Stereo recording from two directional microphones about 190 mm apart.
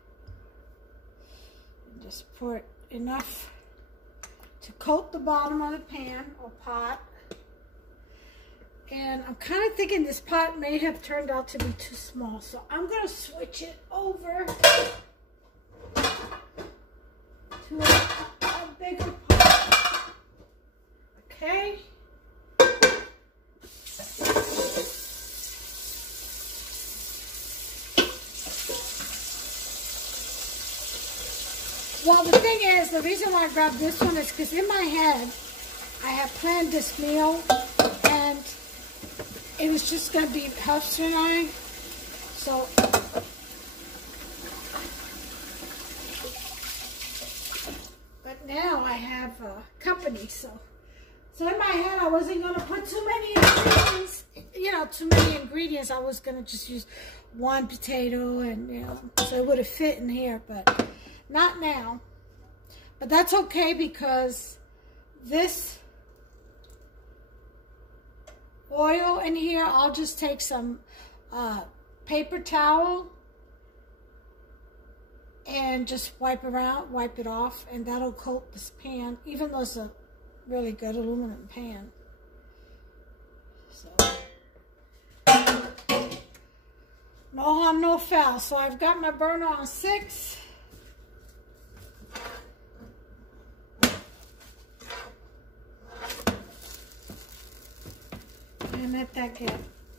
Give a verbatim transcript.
And just put enough to coat the bottom of the pan or pot. And I'm kind of thinking this pot may have turned out to be too small, so I'm going to switch it over to a, a bigger pot. Okay. Well, the thing is, the reason why I grabbed this one is because in my head, I had planned this meal, and it was just going to be Hester and I, so but now I have uh, company, so so in my head I wasn't going to put too many ingredients, you know, too many ingredients. I was going to just use one potato, and you know, so it would have fit in here, but not now. But that's okay, because this oil in here, I'll just take some uh, paper towel and just wipe around, wipe it off, and that'll coat this pan, even though it's a really good aluminum pan. So, no harm, no foul. So I've got my burner on six. And let that get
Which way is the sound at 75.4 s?
50° left (ahead or behind).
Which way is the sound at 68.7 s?
45° left (ahead or behind).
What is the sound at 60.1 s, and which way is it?
Speech, 45° left (ahead or behind).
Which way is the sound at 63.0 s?
50° left (ahead or behind).